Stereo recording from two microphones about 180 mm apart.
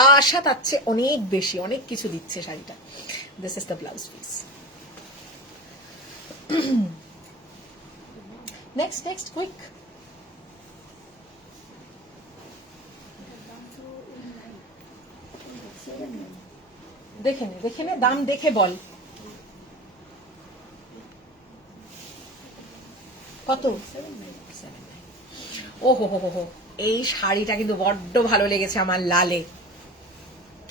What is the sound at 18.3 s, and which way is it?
A woman's voice, 25° left (ahead or behind).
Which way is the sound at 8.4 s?
25° left (ahead or behind).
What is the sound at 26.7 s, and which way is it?
A woman's voice, 20° left (ahead or behind).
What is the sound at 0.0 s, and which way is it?
Speech, 20° left (ahead or behind).